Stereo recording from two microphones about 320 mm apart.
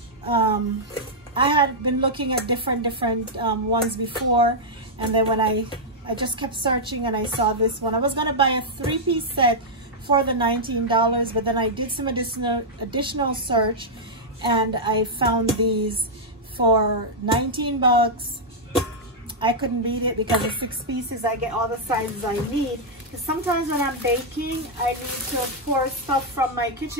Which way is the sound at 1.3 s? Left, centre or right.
Centre.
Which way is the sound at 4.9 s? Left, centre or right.
Centre.